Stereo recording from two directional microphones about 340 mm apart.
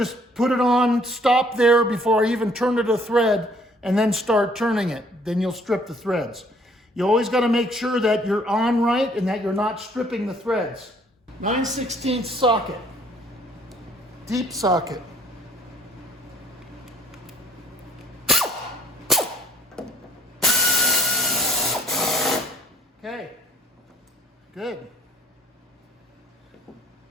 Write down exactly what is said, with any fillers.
Just put it on, stop there before I even turn it a thread, and then start turning it. Then you'll strip the threads. You always got to make sure that you're on right and that you're not stripping the threads. nine sixteenths socket, deep socket. Okay, good.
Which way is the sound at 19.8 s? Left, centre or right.
Centre.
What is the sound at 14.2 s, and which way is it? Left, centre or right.
A woman's voice, centre.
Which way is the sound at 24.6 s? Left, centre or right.
Centre.